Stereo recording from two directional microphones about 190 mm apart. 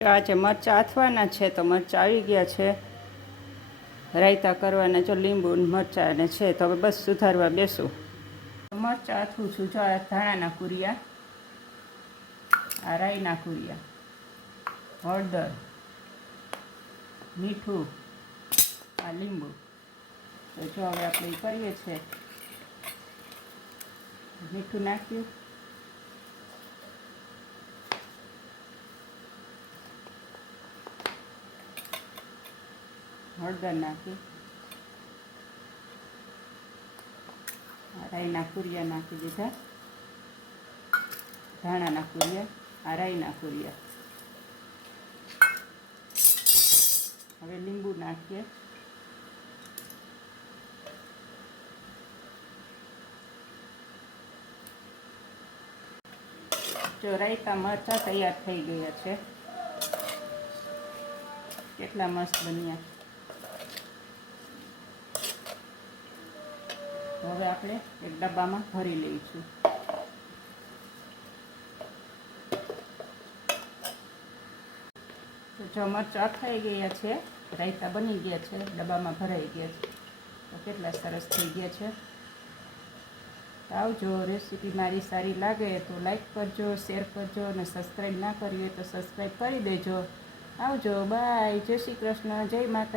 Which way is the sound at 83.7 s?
20° left (ahead or behind).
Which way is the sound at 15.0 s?
15° left (ahead or behind).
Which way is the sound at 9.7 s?
15° left (ahead or behind).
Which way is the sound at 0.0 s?
25° left (ahead or behind).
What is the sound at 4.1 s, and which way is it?
Speech, 25° left (ahead or behind).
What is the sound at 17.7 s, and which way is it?
Speech, 10° left (ahead or behind).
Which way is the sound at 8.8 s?
15° left (ahead or behind).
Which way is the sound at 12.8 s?
15° left (ahead or behind).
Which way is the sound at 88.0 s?
15° left (ahead or behind).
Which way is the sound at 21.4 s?
15° left (ahead or behind).